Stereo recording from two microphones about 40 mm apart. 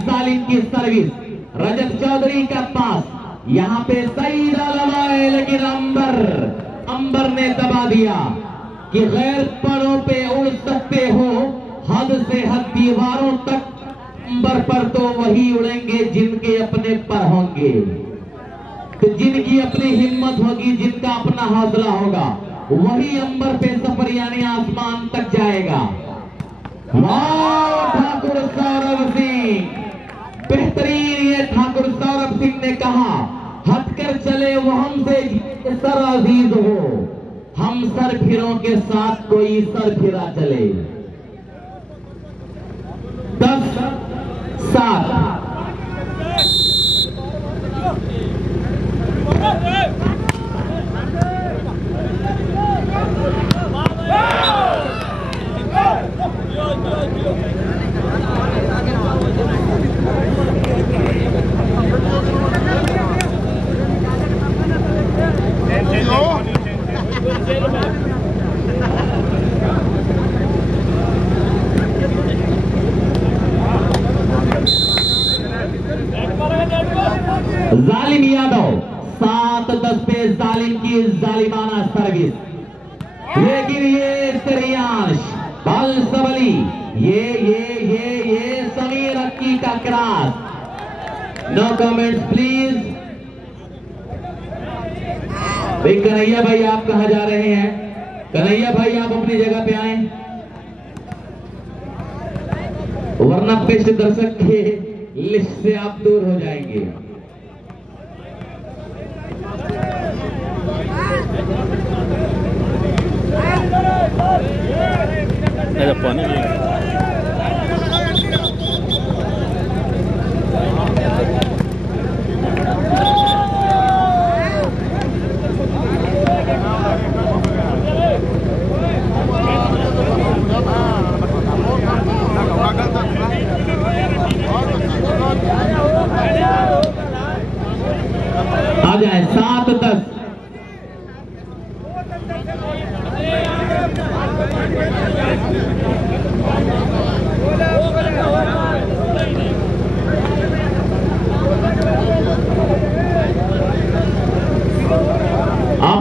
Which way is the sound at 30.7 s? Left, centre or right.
Right.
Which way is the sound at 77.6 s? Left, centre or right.
Right.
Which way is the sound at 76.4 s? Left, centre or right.
Centre.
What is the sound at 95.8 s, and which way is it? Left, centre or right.
A man's voice, right.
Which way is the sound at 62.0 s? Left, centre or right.
Left.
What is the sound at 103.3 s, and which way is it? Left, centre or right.
A man's voice, right.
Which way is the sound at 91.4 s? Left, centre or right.
Right.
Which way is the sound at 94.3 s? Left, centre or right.
Centre.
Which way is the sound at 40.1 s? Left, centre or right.
Centre.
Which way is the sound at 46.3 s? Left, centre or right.
Right.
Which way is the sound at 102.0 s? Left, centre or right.
Centre.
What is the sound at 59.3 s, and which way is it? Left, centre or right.
Vehicle, centre.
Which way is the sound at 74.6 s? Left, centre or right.
Right.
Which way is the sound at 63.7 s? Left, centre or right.
Left.